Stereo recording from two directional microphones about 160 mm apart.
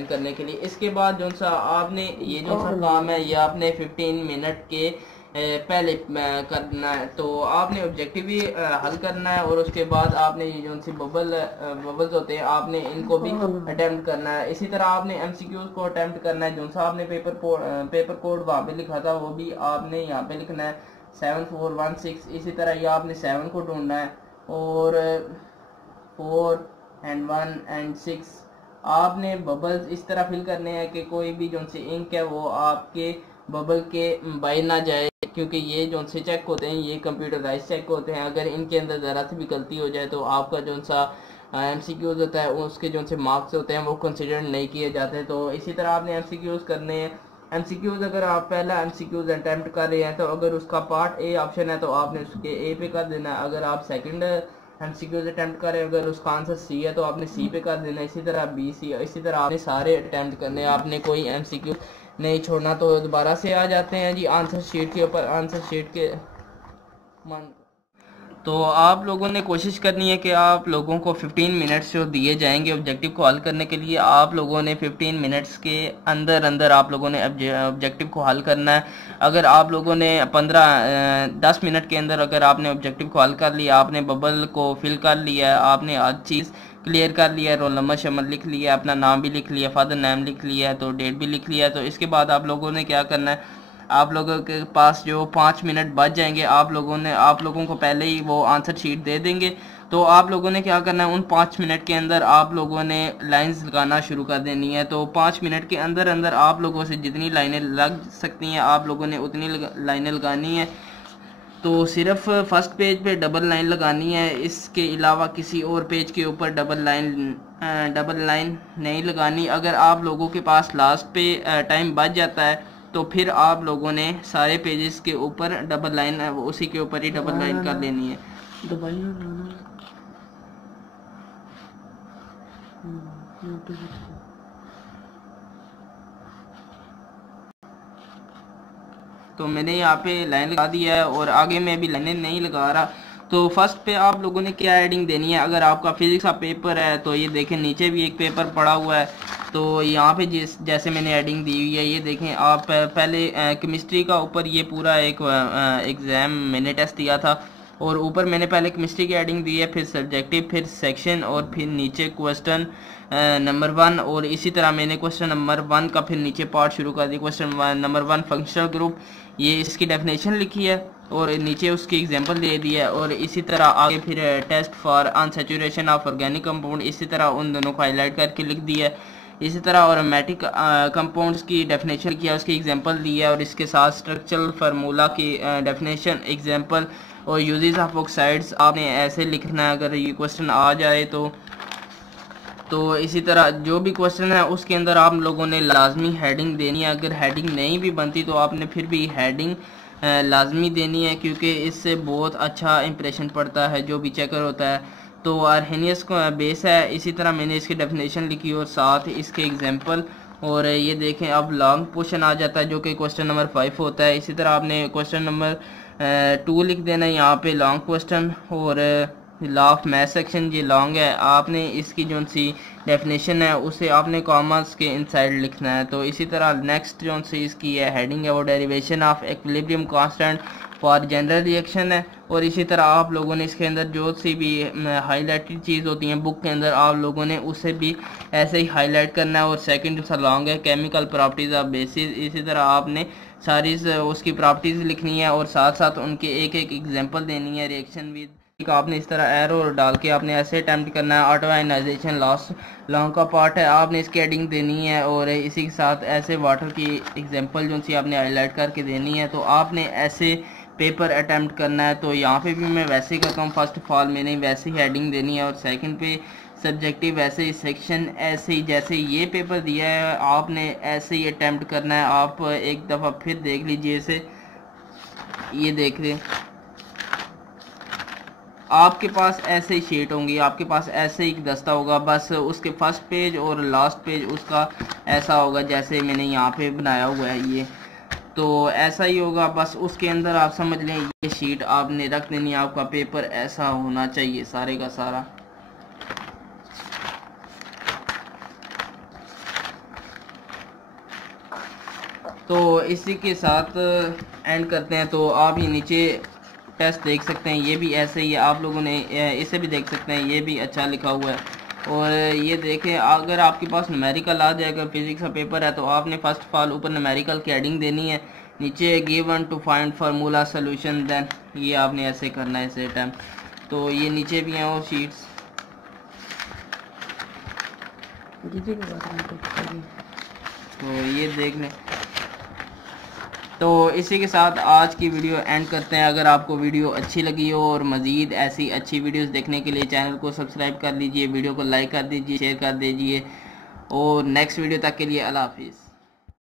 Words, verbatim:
करने के लिए। इसके बाद जो सा आपने ये जो सा काम है ये आपने पंद्रह मिनट के पहले करना है। तो आपने ऑब्जेक्टिव भी हल करना है और उसके बाद आपने ये जो सी बबल बबल्स होते हैं आपने इनको भी अटेम्प्ट करना है। इसी तरह आपने एमसीक्यूज को अटेम्प्ट करना है। जो सा आपने पेपर पेपर कोड वहाँ पे लिखा था वो भी आपने यहाँ पे लिखना है सेवन फोर वन सिक्स। इसी तरह ये आपने सेवन को ढूंढना है और four and one and six आपने बबल्स इस तरह फिल करने हैं कि कोई भी जो सी इंक है वो आपके बबल के बाहर ना जाए, क्योंकि ये जो से चेक होते हैं ये कंप्यूटराइज चेक होते हैं। अगर इनके अंदर ज़रा सी भी गलती हो जाए तो आपका जो सा एमसीक्यूज होता है उसके जो से मार्क्स होते हैं वो कंसिडर नहीं किए जाते। तो इसी तरह आपने एमसीक्यूज करने हैं। एमसीक्यूज अगर आप पहला एमसीक्यूज अटेम्प्ट कर रहे हैं तो अगर उसका पार्ट ए ऑप्शन है तो आपने उसके ए पे कर देना है। अगर आप सेकंड एमसीक्यूज अटेम्प्ट करें अगर उसका आंसर सी है तो आपने सी पे कर देना है। इसी तरह बी सी, इसी तरह आपने सारे अटेम्प्ट करने, आपने कोई एमसीक्यू नहीं छोड़ना। तो दोबारा से आ जाते हैं जी आंसर शीट के ऊपर। आंसर शीट के मन तो आप लोगों ने कोशिश करनी है कि आप लोगों को पंद्रह मिनट्स जो दिए जाएंगे ऑब्जेक्टिव को हल करने के लिए, आप लोगों ने पंद्रह मिनट्स के अंदर अंदर आप लोगों ने ऑब्जेक्टिव को हल करना है। अगर आप लोगों ने पंद्रह दस मिनट के अंदर अगर आपने ऑब्जेक्टिव को हल कर लिया, आपने बबल को फिल कर लिया है, आपने हर चीज़ क्लियर कर लिया है, रोल नंबर शमल लिख लिया, अपना नाम भी लिख लिया, फादर नेम लिख लिया, तो डेट भी लिख लिया। तो इसके बाद आप लोगों ने क्या करना है, आप लोगों के पास जो पाँच मिनट बच जाएंगे आप लोगों ने आप लोगों को पहले ही वो आंसर शीट दे देंगे। तो आप लोगों ने क्या करना है, उन पाँच मिनट के अंदर आप लोगों ने लाइंस लगाना शुरू कर देनी है। तो पाँच मिनट के अंदर अंदर आप लोगों से जितनी लाइनें लग सकती हैं आप लोगों ने उतनी लाइनें लगानी है। तो सिर्फ फर्स्ट पेज पे डबल लाइन लगानी है, इसके अलावा किसी और पेज के ऊपर डबल लाइन डबल लाइन नहीं लगानी। अगर आप लोगों के पास लास्ट पे टाइम बच जाता है तो फिर आप लोगों ने सारे पेजेस के ऊपर डबल लाइन है वो उसी के ऊपर ही डबल लाइन कर लेनी है। तो मैंने यहाँ पे लाइन लगा दिया है और आगे मैं भी लाइनें नहीं लगा रहा। तो फर्स्ट पे आप लोगों ने क्या एडिंग देनी है, अगर आपका फिजिक्स का पेपर है तो ये देखें नीचे भी एक पेपर पड़ा हुआ है। तो यहाँ पे जिस जैसे मैंने एडिंग दी हुई है ये देखें आप पहले केमिस्ट्री का ऊपर ये पूरा एक एग्ज़ाम मैंने टेस्ट दिया था और ऊपर मैंने पहले केमिस्ट्री की एडिंग दी है, फिर सब्जेक्टिव, फिर सेक्शन और फिर नीचे क्वेश्चन नंबर वन। और इसी तरह मैंने क्वेश्चन नंबर वन का फिर नीचे पार्ट शुरू कर दिया। Question number one functional group, ये इसकी डेफिनेशन लिखी है और नीचे उसकी एग्जांपल दे दी है। और इसी तरह आगे फिर test for unsaturation of organic compound, इसी तरह उन दोनों को हाईलाइट करके लिख दिया है। इसी तरह अरोमेटिक कंपाउंड्स की डेफिनेशन किया, उसकी एग्जांपल दी है और इसके साथ स्ट्रक्चरल फार्मूला की डेफिनेशन, एग्जांपल और यूजेस ऑफ ऑक्साइड्स आपने ऐसे लिखना है। अगर ये क्वेश्चन आ जाए तो तो इसी तरह जो भी क्वेश्चन है उसके अंदर आप लोगों ने लाजमी हेडिंग देनी है। अगर हेडिंग नहीं भी बनती तो आपने फिर भी हेडिंग लाजमी देनी है, क्योंकि इससे बहुत अच्छा इंप्रेशन पड़ता है जो भी चेकर होता है। तो आर्हेनियस को बेस है, इसी तरह मैंने इसकी डेफिनेशन लिखी और साथ इसके एग्जांपल। और ये देखें अब लॉन्ग पोर्शन आ जाता है जो कि क्वेश्चन नंबर फाइव होता है। इसी तरह आपने क्वेश्चन नंबर टू लिख देना है यहाँ पे लॉन्ग क्वेश्चन, और लॉ ऑफ मैथ सेक्शन ये लॉन्ग है, आपने इसकी जो सी डेफिनेशन है उसे आपने कॉमर्स के इनसाइड लिखना है। तो इसी तरह नेक्स्ट जो सी इसकी है हेडिंग है वो derivation of equilibrium constant for general reaction है। और इसी तरह आप लोगों ने इसके अंदर जो सी भी हाईलाइटेड चीज़ होती हैं बुक के अंदर आप लोगों ने उसे भी ऐसे ही हाईलाइट करना है। और सेकंड जो सा लॉन्ग है केमिकल प्रॉपर्टीज़ ऑफ बेसिस, इसी तरह आपने सारी उसकी प्रॉपर्टीज़ लिखनी है और साथ साथ उनके एक एक एग्जांपल देनी है रिएक्शन विद। आपने इस तरह एरो डाल के आपने ऐसे अटैम्प्ट करना है। ऑटो आयनाइजेशन लास्ट लॉन्ग का पार्ट है, आपने इसकी एडिंग देनी है और इसी के साथ ऐसे वाटर की एग्जांपल जो सी आपने हाईलाइट करके देनी है। तो आपने ऐसे पेपर अटैम्प्ट करना है। तो यहाँ पे भी मैं वैसे ही करता हूँ, फर्स्ट ऑफ ऑल मैंने वैसे ही हेडिंग देनी है और सेकंड पे सब्जेक्टिव वैसे ही सेक्शन ऐसे ही जैसे ये पेपर दिया है आपने ऐसे ही अटैम्प्ट करना है। आप एक दफ़ा फिर देख लीजिए इसे, ये देख रहे आपके पास ऐसे ही शीट होंगी, आपके पास ऐसे ही दस्ता होगा, बस उसके फर्स्ट पेज और लास्ट पेज उसका ऐसा होगा जैसे मैंने यहाँ पे बनाया हुआ है ये। तो ऐसा ही होगा, बस उसके अंदर आप समझ लें ये शीट आपने रख देनी है। आपका पेपर ऐसा होना चाहिए सारे का सारा। तो इसी के साथ एंड करते हैं। तो आप ये नीचे टेस्ट देख सकते हैं, ये भी ऐसे ही है, आप लोगों ने इसे भी देख सकते हैं, ये भी अच्छा लिखा हुआ है। और ये देखें अगर आपके पास न्यूमेरिकल आ जाएगा, फिजिक्स का पेपर है, तो आपने फर्स्ट ऑफ ऑल ऊपर न्यूमेरिकल की हेडिंग देनी है, नीचे given to find formula solution, then ये आपने ऐसे करना है इसे टाइम। तो ये नीचे भी हैं वो शीट्स, तो ये देख लें। तो इसी के साथ आज की वीडियो एंड करते हैं। अगर आपको वीडियो अच्छी लगी हो और मज़ीद ऐसी अच्छी वीडियोस देखने के लिए चैनल को सब्सक्राइब कर लीजिए, वीडियो को लाइक कर दीजिए, शेयर कर दीजिए। और नेक्स्ट वीडियो तक के लिए अल्लाह हाफिज़।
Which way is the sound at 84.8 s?
50° right (ahead or behind).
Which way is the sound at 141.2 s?
50° right (ahead or behind).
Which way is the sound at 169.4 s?
50° right (ahead or behind).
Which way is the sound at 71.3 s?
55° right (ahead or behind).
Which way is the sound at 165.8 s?
55° right (ahead or behind).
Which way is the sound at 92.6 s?
40° right (ahead or behind).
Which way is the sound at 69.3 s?
45° right (ahead or behind).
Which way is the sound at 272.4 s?
60° right (ahead or behind).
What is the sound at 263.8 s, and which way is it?
Speech, 70° right (ahead or behind).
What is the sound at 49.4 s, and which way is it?
Speech, 25° left (ahead or behind).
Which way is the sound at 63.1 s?
75° left (ahead or behind).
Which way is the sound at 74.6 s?
70° right (ahead or behind).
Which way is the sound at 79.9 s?
55° right (ahead or behind).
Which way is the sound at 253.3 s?
70° right (ahead or behind).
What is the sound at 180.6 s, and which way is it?
Speech, 45° right (ahead or behind).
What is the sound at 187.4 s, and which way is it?
Mantra, 50° right (ahead or behind).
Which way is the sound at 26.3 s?
Centre (ahead or behind).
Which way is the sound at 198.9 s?
55° right (ahead or behind).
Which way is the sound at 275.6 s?
60° right (ahead or behind).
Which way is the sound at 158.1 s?
50° right (ahead or behind).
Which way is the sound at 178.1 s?
45° right (ahead or behind).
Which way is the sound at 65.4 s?
75° left (ahead or behind).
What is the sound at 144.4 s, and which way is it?
Speech, 65° right (ahead or behind).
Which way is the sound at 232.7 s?
60° right (ahead or behind).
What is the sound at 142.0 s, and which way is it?
Speech, 65° right (ahead or behind).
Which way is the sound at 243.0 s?
50° right (ahead or behind).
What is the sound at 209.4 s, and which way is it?
Speech, 50° right (ahead or behind).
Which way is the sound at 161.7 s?
50° right (ahead or behind).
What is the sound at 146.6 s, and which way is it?
Speech, 60° right (ahead or behind).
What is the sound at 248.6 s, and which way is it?
Speech, 75° right (ahead or behind).